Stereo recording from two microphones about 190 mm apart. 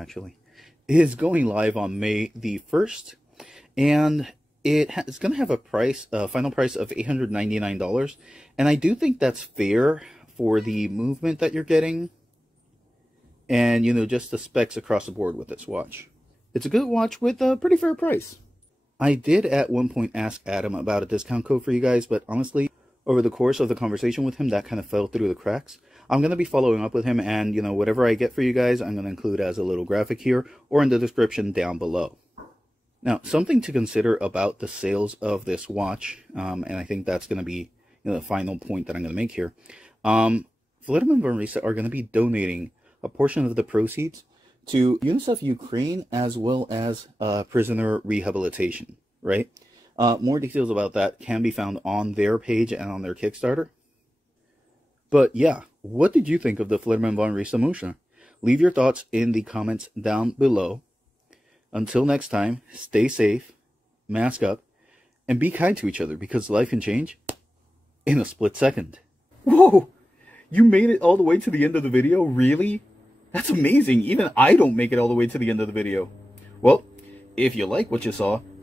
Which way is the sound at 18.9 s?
5° right (ahead or behind).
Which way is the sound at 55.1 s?
5° right (ahead or behind).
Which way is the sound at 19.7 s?
5° right (ahead or behind).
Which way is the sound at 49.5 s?
20° right (ahead or behind).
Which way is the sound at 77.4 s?
Centre (ahead or behind).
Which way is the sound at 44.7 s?
25° right (ahead or behind).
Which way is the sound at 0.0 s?
Centre (ahead or behind).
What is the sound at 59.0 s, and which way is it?
A man's voice, 5° right (ahead or behind).